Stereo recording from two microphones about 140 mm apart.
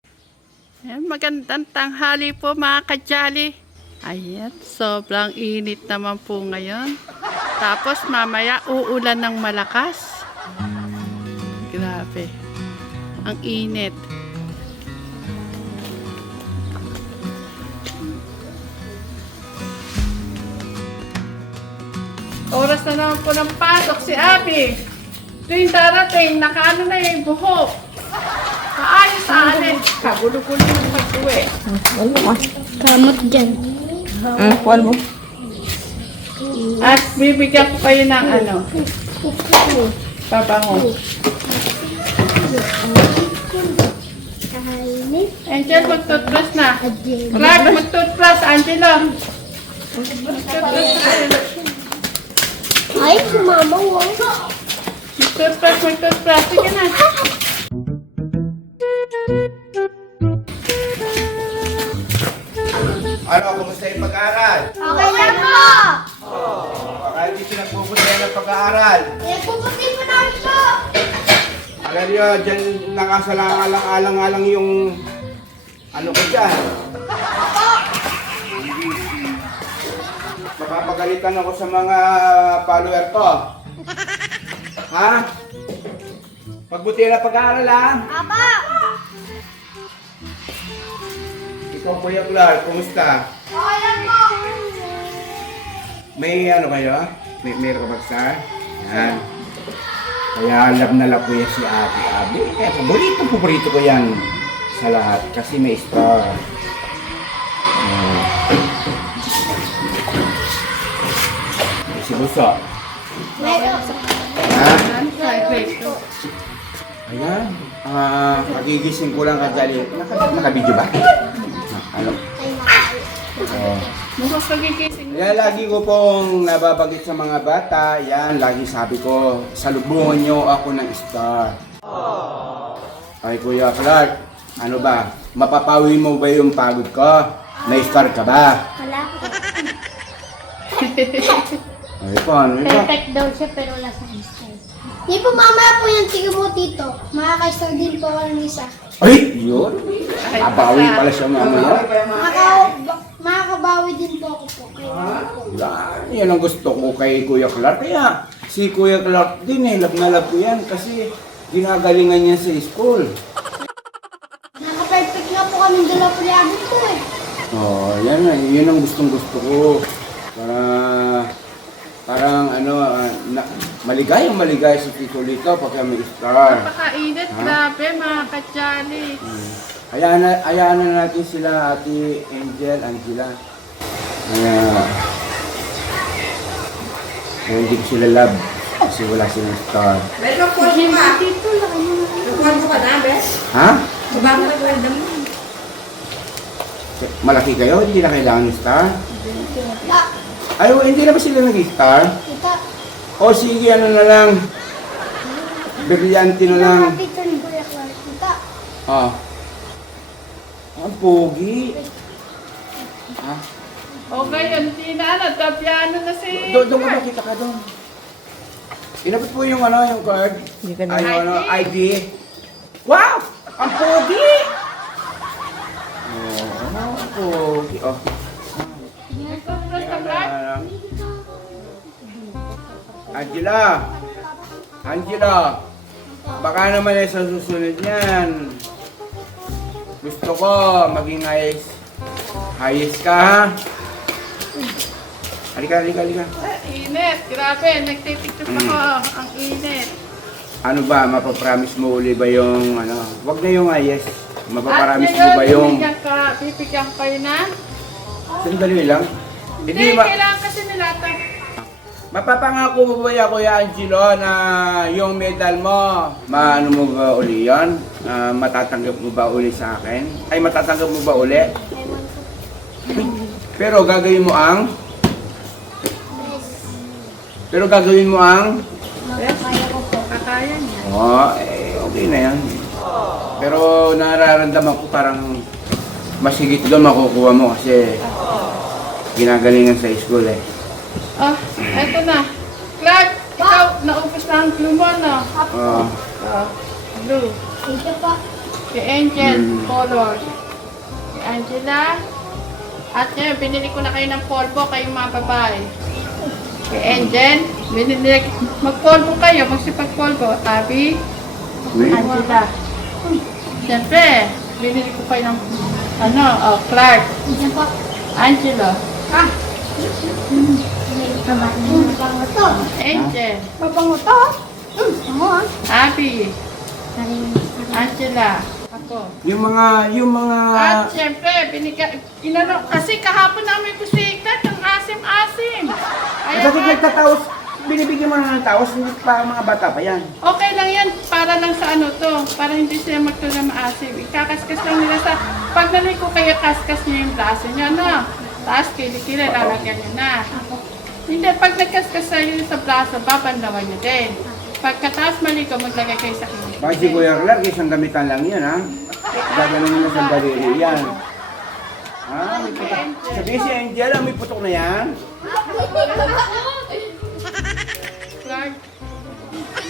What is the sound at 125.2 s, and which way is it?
Speech, 25° left (ahead or behind).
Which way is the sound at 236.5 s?
10° left (ahead or behind).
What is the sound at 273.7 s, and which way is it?
A man's voice, 10° left (ahead or behind).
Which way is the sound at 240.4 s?
10° left (ahead or behind).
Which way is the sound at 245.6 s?
10° left (ahead or behind).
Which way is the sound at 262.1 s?
10° left (ahead or behind).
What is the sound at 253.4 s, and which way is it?
Speech, 10° left (ahead or behind).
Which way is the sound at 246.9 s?
Centre (ahead or behind).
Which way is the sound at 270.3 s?
10° left (ahead or behind).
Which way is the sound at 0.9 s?
15° right (ahead or behind).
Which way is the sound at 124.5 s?
15° left (ahead or behind).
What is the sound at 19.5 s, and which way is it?
Music, centre (ahead or behind).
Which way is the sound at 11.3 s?
Centre (ahead or behind).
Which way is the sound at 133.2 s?
25° left (ahead or behind).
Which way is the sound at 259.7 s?
10° right (ahead or behind).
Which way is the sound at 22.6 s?
15° left (ahead or behind).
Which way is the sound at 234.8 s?
10° left (ahead or behind).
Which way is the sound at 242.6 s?
10° left (ahead or behind).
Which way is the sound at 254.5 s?
10° left (ahead or behind).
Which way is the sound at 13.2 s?
Centre (ahead or behind).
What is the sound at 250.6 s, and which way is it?
Speech, 10° left (ahead or behind).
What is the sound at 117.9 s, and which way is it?
Speech, 25° left (ahead or behind).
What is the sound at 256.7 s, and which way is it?
A woman's voice, 10° right (ahead or behind).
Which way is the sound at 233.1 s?
10° left (ahead or behind).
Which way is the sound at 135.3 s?
30° left (ahead or behind).